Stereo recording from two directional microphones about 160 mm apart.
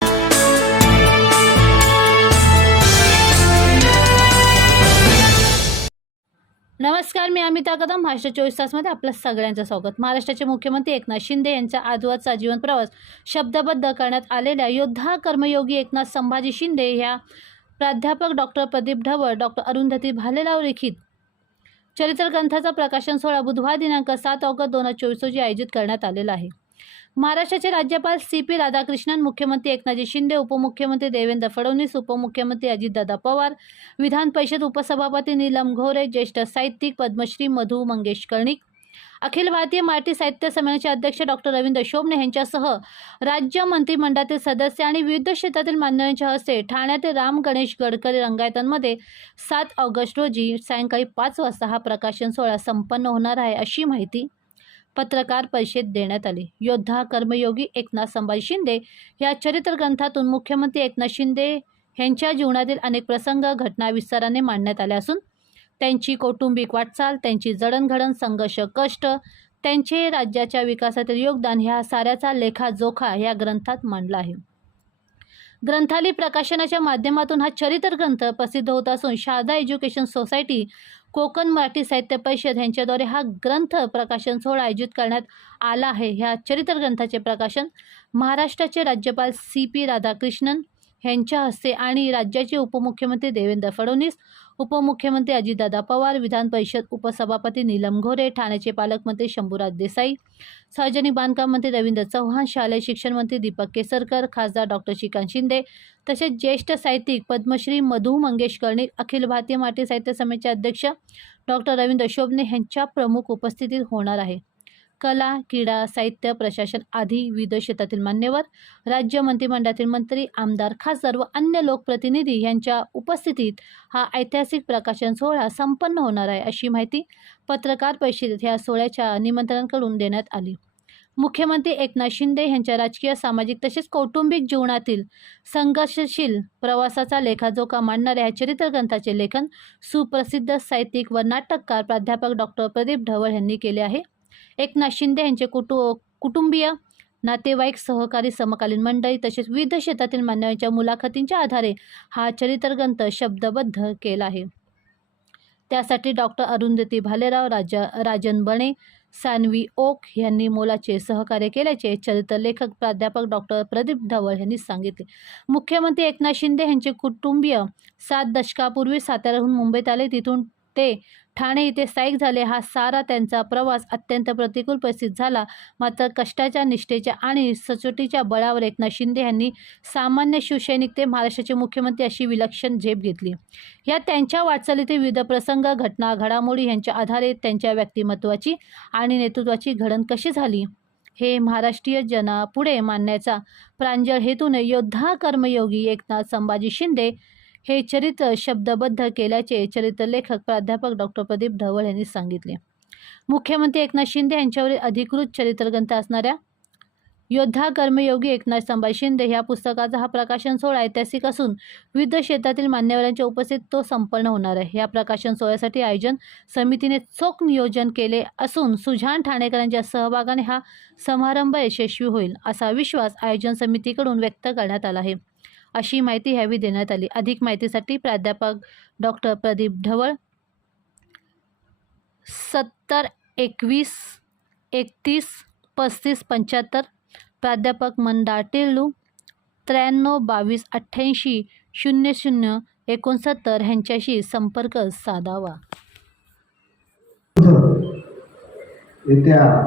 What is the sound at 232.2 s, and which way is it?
A woman's voice, 50° right (ahead or behind).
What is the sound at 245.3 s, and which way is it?
Speech, 20° right (ahead or behind).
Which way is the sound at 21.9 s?
45° right (ahead or behind).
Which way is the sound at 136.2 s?
45° right (ahead or behind).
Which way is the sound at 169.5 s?
30° right (ahead or behind).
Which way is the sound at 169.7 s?
45° right (ahead or behind).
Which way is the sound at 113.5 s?
45° right (ahead or behind).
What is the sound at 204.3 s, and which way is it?
Speech, 45° right (ahead or behind).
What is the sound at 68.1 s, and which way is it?
Speech, 45° right (ahead or behind).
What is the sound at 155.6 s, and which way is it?
Speech, 45° right (ahead or behind).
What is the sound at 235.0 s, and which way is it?
A woman's voice, 55° right (ahead or behind).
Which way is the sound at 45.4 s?
45° right (ahead or behind).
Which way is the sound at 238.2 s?
55° right (ahead or behind).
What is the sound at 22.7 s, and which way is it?
A woman's voice, 45° right (ahead or behind).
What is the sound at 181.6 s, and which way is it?
Speech, 45° right (ahead or behind).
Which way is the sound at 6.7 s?
40° right (ahead or behind).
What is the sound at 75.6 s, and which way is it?
Speech, 45° right (ahead or behind).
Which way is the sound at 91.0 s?
45° right (ahead or behind).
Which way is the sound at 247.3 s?
Centre (ahead or behind).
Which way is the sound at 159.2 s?
45° right (ahead or behind).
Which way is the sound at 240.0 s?
50° right (ahead or behind).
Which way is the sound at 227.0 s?
50° right (ahead or behind).